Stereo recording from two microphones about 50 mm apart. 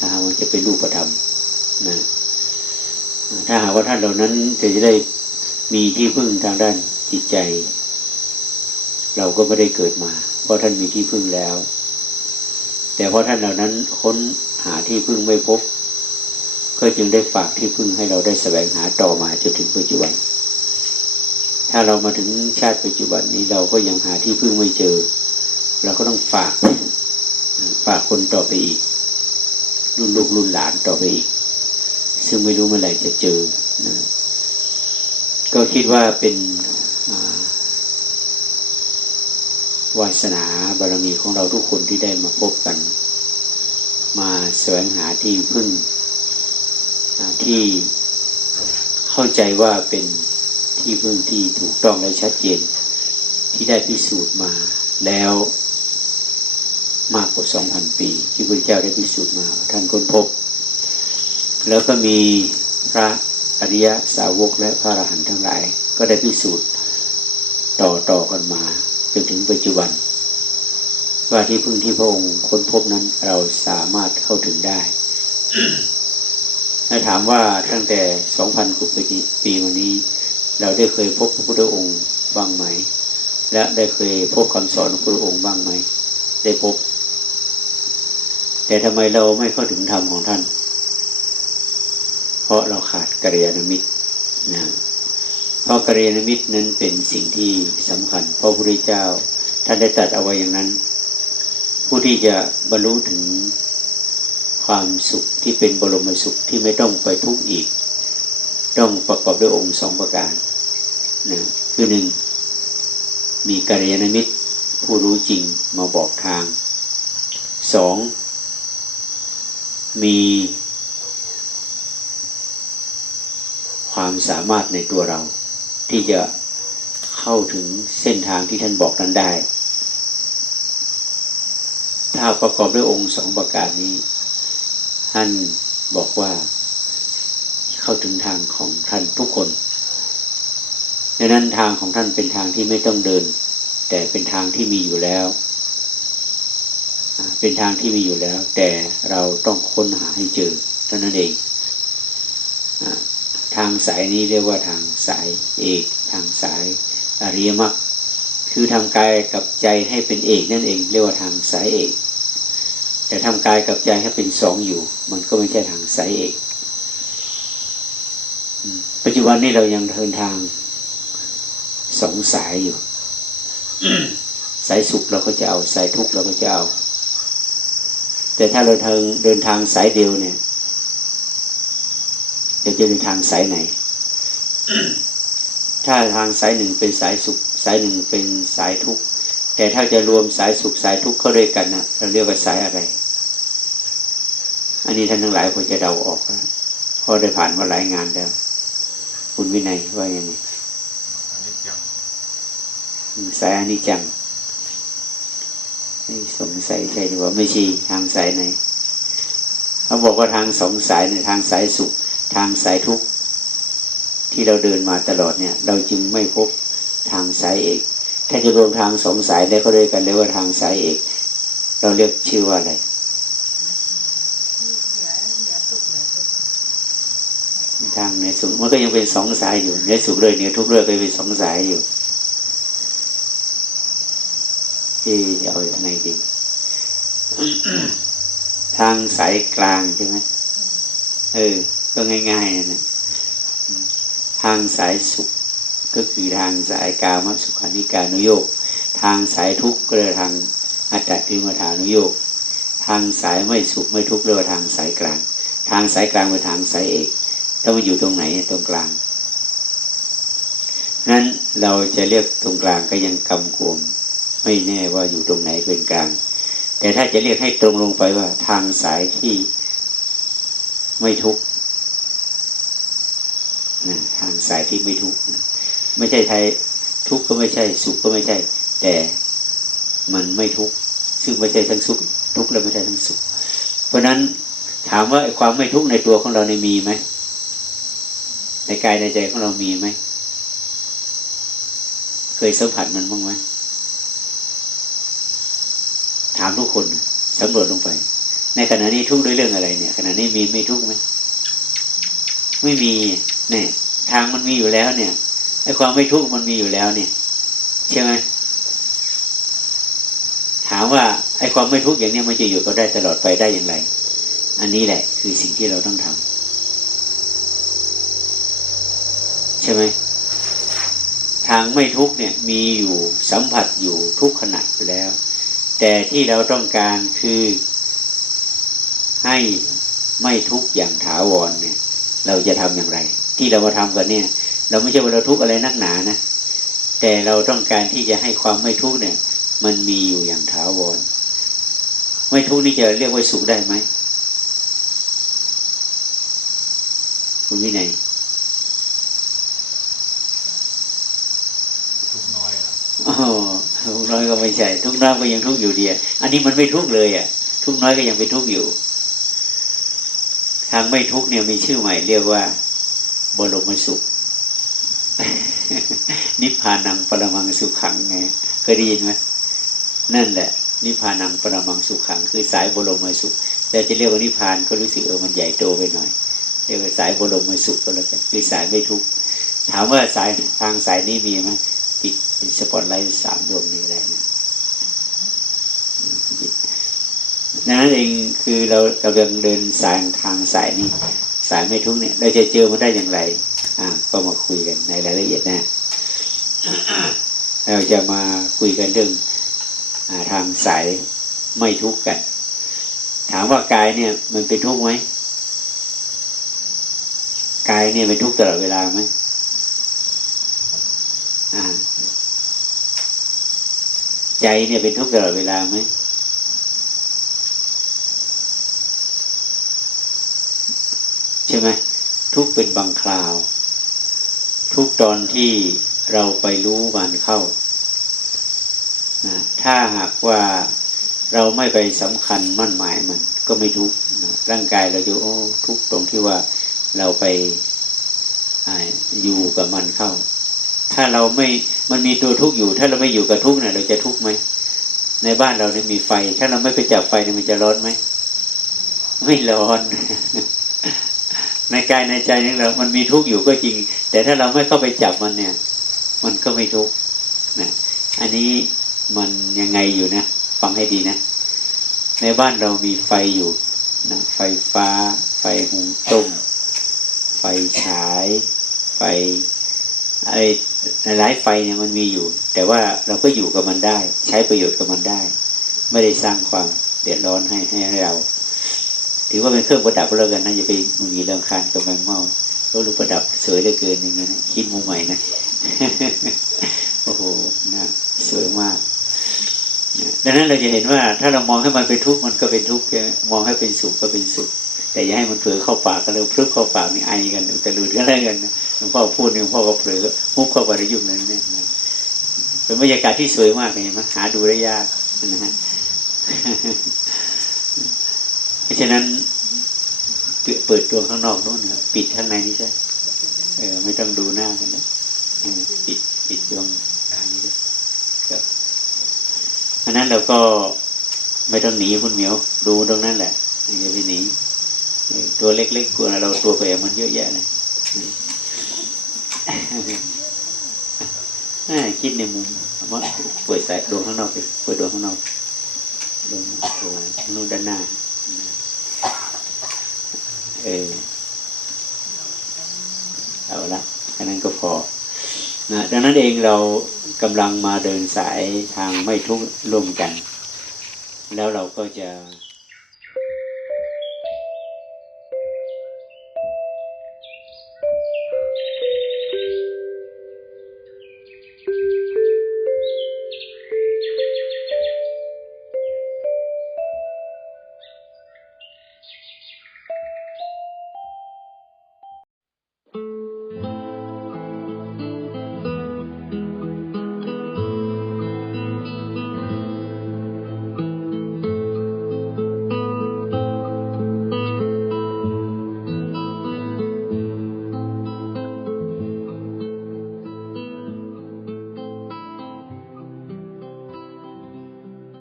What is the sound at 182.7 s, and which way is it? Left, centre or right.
Cricket, centre.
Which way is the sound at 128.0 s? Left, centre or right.
Centre.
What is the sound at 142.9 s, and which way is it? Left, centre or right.
Cricket, centre.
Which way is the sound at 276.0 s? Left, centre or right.
Centre.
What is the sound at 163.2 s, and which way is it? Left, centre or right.
Cricket, centre.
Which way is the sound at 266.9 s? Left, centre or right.
Centre.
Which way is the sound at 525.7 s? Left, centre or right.
Centre.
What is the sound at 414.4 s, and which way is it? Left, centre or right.
Cricket, centre.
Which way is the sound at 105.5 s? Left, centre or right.
Centre.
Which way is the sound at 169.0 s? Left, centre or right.
Centre.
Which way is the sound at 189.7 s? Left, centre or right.
Centre.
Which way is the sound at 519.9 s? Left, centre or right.
Centre.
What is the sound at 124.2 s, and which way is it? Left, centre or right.
Speech, centre.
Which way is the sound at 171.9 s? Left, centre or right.
Right.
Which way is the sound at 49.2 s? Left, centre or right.
Centre.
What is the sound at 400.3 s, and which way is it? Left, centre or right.
Cricket, centre.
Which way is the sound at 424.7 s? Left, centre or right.
Centre.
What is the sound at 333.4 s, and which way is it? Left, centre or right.
Cricket, centre.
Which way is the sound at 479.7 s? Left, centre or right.
Centre.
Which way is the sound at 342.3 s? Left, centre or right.
Centre.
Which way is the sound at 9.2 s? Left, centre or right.
Centre.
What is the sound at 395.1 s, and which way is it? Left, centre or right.
Cricket, centre.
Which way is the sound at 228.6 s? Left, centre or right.
Centre.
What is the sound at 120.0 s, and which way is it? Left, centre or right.
Speech, centre.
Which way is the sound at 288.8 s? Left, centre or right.
Centre.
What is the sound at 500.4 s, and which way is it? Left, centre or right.
Speech, centre.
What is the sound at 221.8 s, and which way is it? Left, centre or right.
Speech, centre.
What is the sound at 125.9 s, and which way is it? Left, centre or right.
Speech, centre.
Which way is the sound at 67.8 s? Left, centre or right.
Centre.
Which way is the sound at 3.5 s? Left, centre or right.
Centre.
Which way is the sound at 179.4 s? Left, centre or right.
Right.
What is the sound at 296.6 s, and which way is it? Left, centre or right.
Cricket, centre.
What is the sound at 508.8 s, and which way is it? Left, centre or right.
Cricket, centre.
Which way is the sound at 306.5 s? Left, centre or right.
Centre.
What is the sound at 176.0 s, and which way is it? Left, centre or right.
Cricket, right.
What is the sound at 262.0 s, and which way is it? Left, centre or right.
Cricket, centre.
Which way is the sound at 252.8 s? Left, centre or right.
Centre.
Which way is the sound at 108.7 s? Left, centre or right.
Centre.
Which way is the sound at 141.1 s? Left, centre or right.
Centre.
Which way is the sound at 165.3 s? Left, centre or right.
Centre.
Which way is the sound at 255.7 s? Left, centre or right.
Centre.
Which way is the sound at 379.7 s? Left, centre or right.
Centre.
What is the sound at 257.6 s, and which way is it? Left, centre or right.
Cricket, centre.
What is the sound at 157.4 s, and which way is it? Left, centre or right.
Cricket, centre.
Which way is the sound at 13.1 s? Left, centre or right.
Centre.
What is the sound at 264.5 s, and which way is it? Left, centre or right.
Cricket, centre.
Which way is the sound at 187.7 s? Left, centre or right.
Centre.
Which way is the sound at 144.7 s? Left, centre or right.
Centre.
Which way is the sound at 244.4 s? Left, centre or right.
Centre.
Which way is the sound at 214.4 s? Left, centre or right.
Centre.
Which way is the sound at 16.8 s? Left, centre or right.
Centre.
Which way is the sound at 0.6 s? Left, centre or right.
Centre.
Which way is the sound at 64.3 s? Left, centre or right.
Centre.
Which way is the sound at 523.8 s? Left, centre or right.
Centre.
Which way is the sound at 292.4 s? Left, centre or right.
Right.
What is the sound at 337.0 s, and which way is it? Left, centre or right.
Cricket, centre.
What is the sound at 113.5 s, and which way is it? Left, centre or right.
Cricket, centre.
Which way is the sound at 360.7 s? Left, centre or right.
Centre.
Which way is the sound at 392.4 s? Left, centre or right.
Right.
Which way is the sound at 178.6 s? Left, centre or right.
Centre.